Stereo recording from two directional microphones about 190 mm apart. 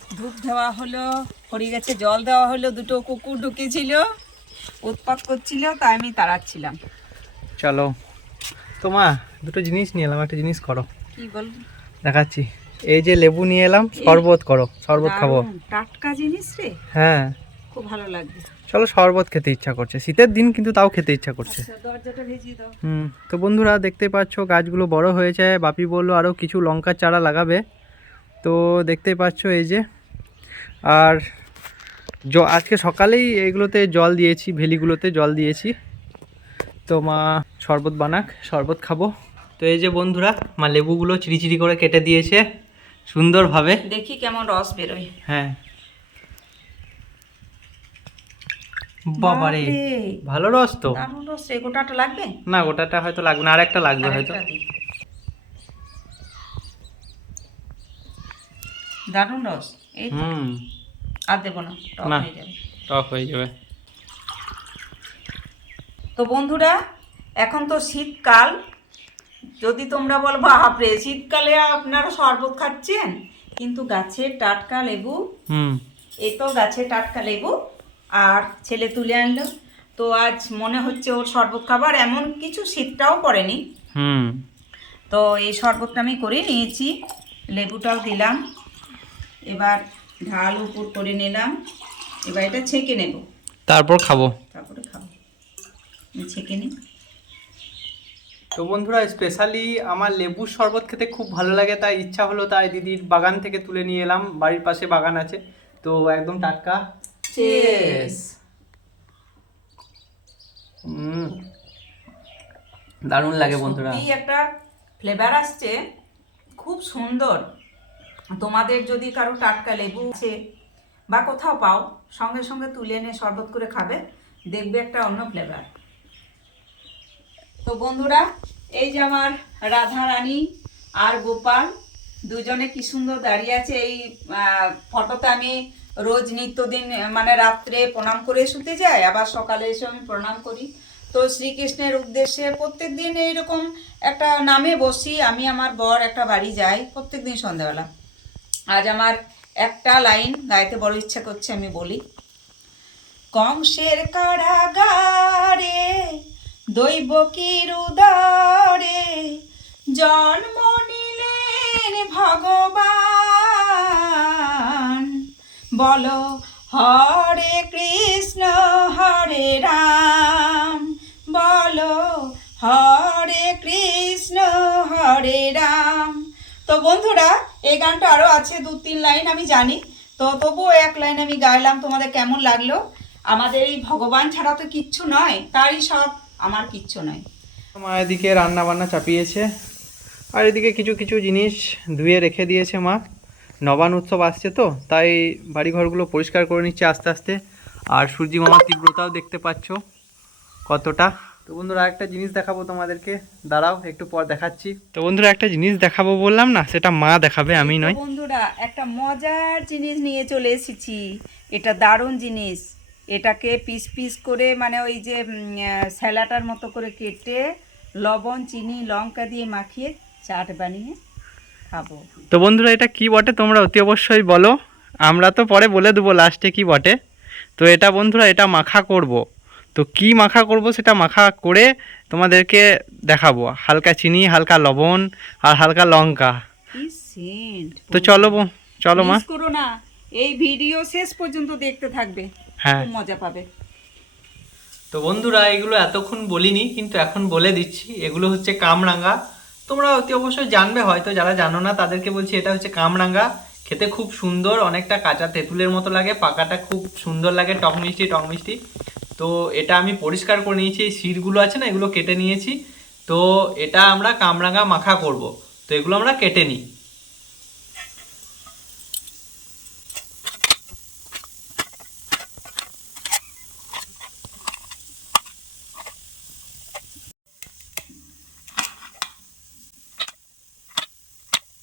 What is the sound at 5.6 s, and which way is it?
Speech, 10° left (ahead or behind).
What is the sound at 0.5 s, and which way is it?
Speech, centre (ahead or behind).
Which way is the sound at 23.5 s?
10° left (ahead or behind).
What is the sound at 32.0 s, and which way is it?
Speech, 10° left (ahead or behind).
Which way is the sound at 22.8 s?
10° left (ahead or behind).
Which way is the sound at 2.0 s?
5° left (ahead or behind).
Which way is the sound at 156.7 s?
45° left (ahead or behind).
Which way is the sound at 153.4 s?
20° left (ahead or behind).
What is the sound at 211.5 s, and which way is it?
Speech, 15° left (ahead or behind).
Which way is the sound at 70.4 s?
15° left (ahead or behind).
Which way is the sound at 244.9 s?
5° left (ahead or behind).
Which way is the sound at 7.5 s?
20° left (ahead or behind).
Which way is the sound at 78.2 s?
15° left (ahead or behind).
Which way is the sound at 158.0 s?
10° left (ahead or behind).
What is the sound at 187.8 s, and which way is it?
Speech, 5° left (ahead or behind).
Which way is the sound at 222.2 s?
10° left (ahead or behind).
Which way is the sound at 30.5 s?
10° left (ahead or behind).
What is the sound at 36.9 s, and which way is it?
Speech, 20° left (ahead or behind).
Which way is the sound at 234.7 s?
10° left (ahead or behind).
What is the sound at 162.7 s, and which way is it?
Singing, 20° left (ahead or behind).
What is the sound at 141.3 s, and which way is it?
Speech, 20° left (ahead or behind).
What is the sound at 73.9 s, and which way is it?
Speech, 10° left (ahead or behind).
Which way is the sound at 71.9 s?
35° left (ahead or behind).